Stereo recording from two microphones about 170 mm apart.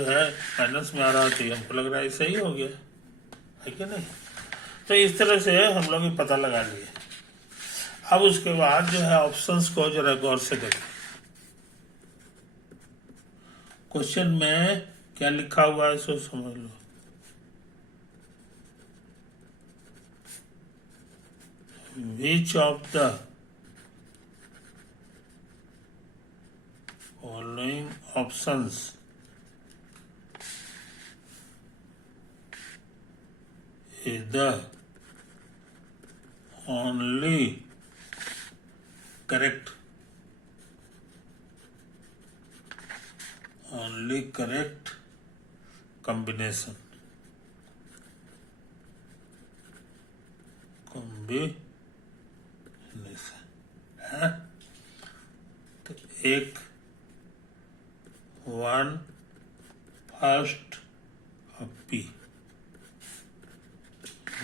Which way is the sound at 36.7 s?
35° left (ahead or behind).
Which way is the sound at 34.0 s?
35° left (ahead or behind).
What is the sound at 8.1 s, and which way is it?
A man's voice, 15° left (ahead or behind).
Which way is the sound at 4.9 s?
15° left (ahead or behind).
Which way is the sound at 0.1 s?
30° left (ahead or behind).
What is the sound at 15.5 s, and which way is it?
Speech, 35° left (ahead or behind).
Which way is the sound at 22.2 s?
40° left (ahead or behind).